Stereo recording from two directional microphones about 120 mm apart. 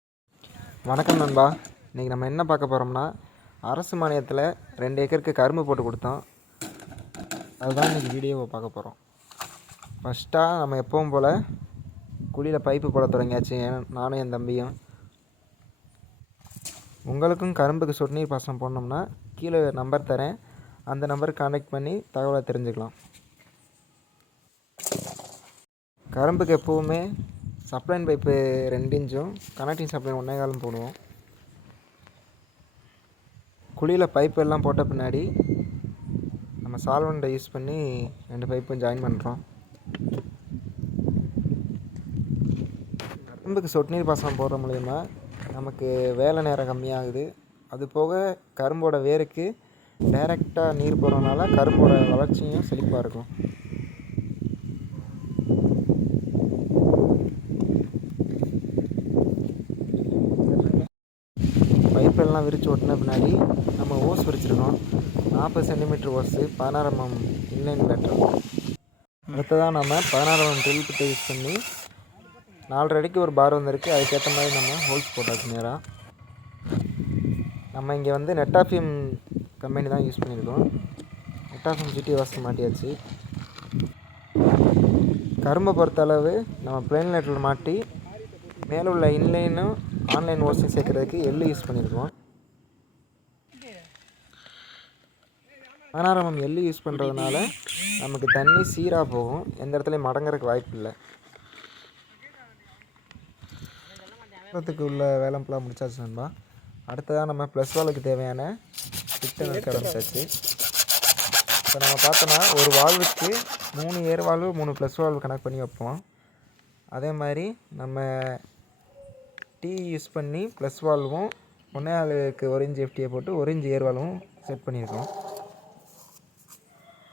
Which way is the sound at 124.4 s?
15° left (ahead or behind).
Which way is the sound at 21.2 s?
15° left (ahead or behind).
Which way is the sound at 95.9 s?
15° left (ahead or behind).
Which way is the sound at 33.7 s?
20° left (ahead or behind).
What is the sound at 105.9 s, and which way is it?
Speech, 20° left (ahead or behind).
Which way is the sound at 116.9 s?
15° left (ahead or behind).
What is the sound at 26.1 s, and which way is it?
Speech, 15° left (ahead or behind).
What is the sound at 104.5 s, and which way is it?
Speech, 25° left (ahead or behind).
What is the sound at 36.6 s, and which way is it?
Speech, 15° left (ahead or behind).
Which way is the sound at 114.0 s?
10° left (ahead or behind).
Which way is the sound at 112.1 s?
20° right (ahead or behind).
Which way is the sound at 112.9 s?
15° right (ahead or behind).